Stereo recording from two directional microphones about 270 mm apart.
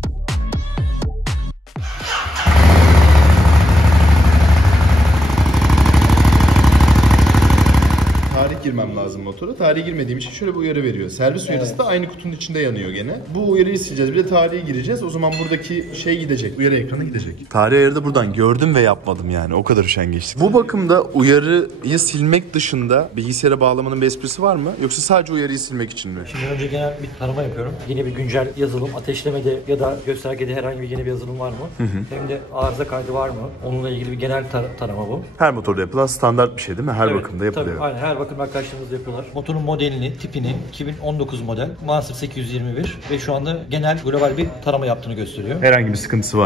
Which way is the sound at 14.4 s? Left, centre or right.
Right.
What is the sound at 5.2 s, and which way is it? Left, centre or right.
Vehicle, centre.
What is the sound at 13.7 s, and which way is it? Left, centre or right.
A man's voice, centre.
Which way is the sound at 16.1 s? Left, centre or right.
Centre.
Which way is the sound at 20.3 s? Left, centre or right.
Centre.